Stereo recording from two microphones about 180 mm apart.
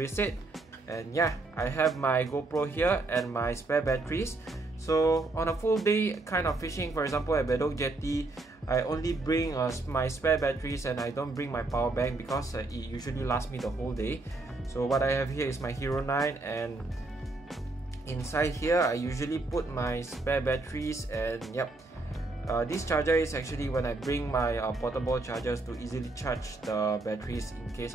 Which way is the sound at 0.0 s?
15° left (ahead or behind).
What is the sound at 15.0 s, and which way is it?
Speech, 15° left (ahead or behind).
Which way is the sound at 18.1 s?
15° left (ahead or behind).